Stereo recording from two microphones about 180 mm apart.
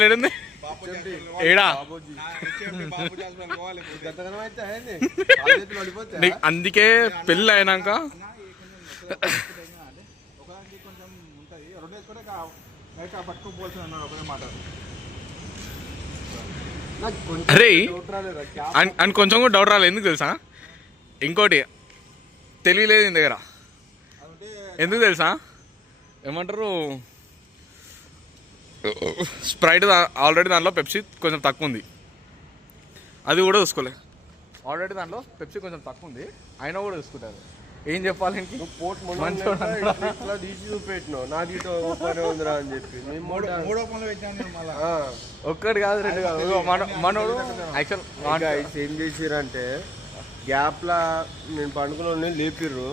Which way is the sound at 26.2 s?
30° right (ahead or behind).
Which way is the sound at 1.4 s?
Centre (ahead or behind).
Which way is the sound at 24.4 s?
35° right (ahead or behind).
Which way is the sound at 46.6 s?
5° left (ahead or behind).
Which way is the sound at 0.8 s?
65° right (ahead or behind).